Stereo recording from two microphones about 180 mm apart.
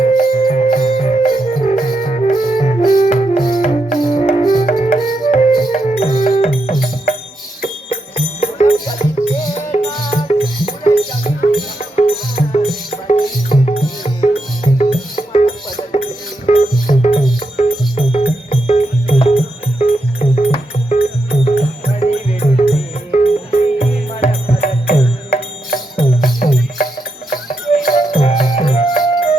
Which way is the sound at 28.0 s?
30° left (ahead or behind).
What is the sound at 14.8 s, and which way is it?
Music, 35° left (ahead or behind).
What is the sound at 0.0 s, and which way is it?
Music, 45° left (ahead or behind).